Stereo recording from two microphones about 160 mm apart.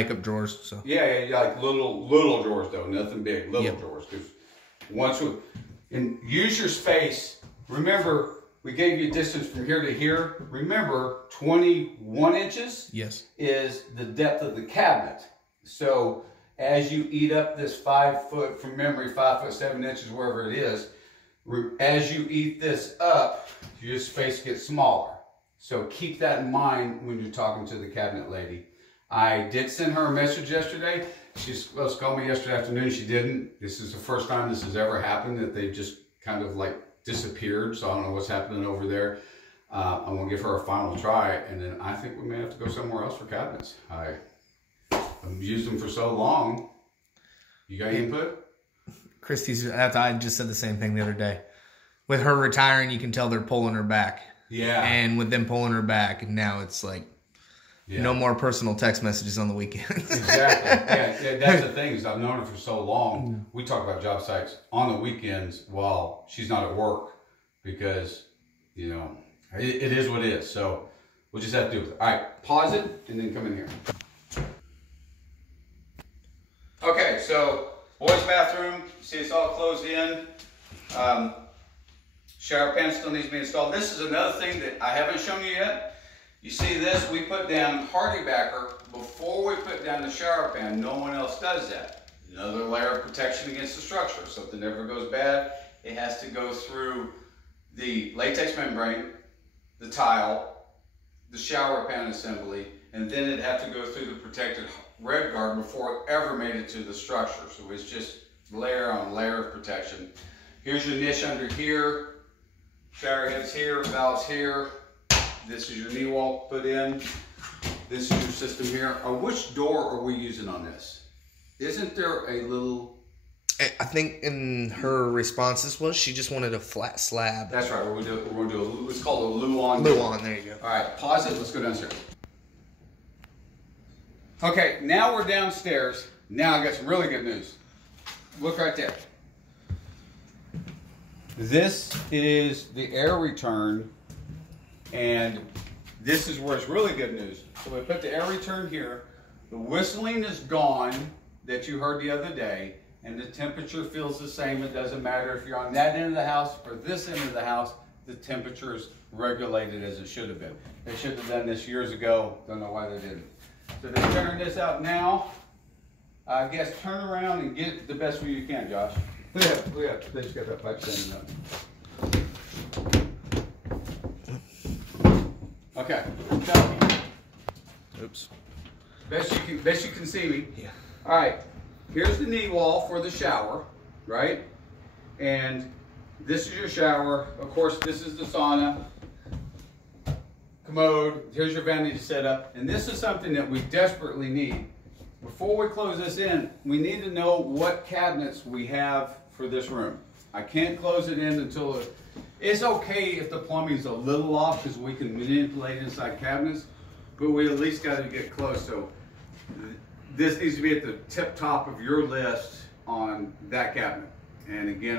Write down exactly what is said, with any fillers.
makeup drawers. So yeah, yeah, yeah, like little little drawers though, nothing big, little yep. drawers. Because once we and use your space. Remember, we gave you a distance from here to here. Remember, twenty-one inches yes. is the depth of the cabinet. So as you eat up this five foot, from memory, five foot seven inches, wherever it is, as you eat this up, your space gets smaller. So keep that in mind when you're talking to the cabinet lady. I did send her a message yesterday. She's supposed to call me yesterday afternoon. She didn't. This is the first time this has ever happened, that they just kind of like disappeared, so I don't know what's happening over there. Uh, I'm gonna give her a final try, and then I think we may have to go somewhere else for cabinets. I, I've used them for so long. You got input? Christy's, I just said the same thing the other day. With her retiring, you can tell they're pulling her back. Yeah. And with them pulling her back, now it's like, yeah. no more personal text messages on the weekends. Exactly. Yeah, yeah, that's the thing, is I've known her for so long. We talk about job sites on the weekends while she's not at work, because, you know, it, it is what it is. So we'll just have to do it. All right, pause it and then come in here. Okay, so boys' bathroom. See, it's all closed in. Um, shower pan still needs to be installed. This is another thing that I haven't shown you yet. You see this, we put down HardieBacker before we put down the shower pan. No one else does that. Another layer of protection against the structure. If something ever goes bad, it has to go through the latex membrane, the tile, the shower pan assembly, and then it'd have to go through the protected red guard before it ever made it to the structure. So it's just layer on layer of protection. Here's your niche under here, shower heads here, valves here. This is your knee wall put in. This is your system here. Uh, which door are we using on this? Isn't there a little... I think in her responses was she just wanted a flat slab. That's right. We're going to do, we're going to do a, it's called a Luan. Luan, there you go. All right, pause it. Let's go downstairs. Okay, now we're downstairs. Now I got some really good news. Look right there. This is the air return. And this is where it's really good news. So we put the air return here. The whistling is gone that you heard the other day, and the temperature feels the same. It doesn't matter if you're on that end of the house or this end of the house, the temperature is regulated as it should have been. They should have done this years ago. Don't know why they didn't. So they're turning this out now. I guess turn around and get the best view you can, Josh. Look at that. Look at that. They just got that pipe standing up. Okay, tell me. Oops. Best you can, best you can see me. Yeah. All right. Here's the knee wall for the shower, right? And this is your shower. Of course, this is the sauna, commode. Here's your vanity setup, and this is something that we desperately need. Before we close this in, we need to know what cabinets we have for this room. I can't close it in until it, it's okay if the plumbing's a little off, because we can manipulate inside cabinets, but we at least got to get close. So this needs to be at the tip top of your list on that cabinet. And again,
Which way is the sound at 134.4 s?
Centre (ahead or behind).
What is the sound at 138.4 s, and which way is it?
Speech, centre (ahead or behind).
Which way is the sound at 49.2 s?
15° left (ahead or behind).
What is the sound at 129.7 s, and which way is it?
Speech, centre (ahead or behind).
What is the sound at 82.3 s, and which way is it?
A man's voice, 5° right (ahead or behind).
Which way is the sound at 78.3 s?
Centre (ahead or behind).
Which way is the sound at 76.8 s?
Centre (ahead or behind).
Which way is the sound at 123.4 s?
5° left (ahead or behind).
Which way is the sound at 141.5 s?
55° left (ahead or behind).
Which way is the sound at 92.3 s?
5° right (ahead or behind).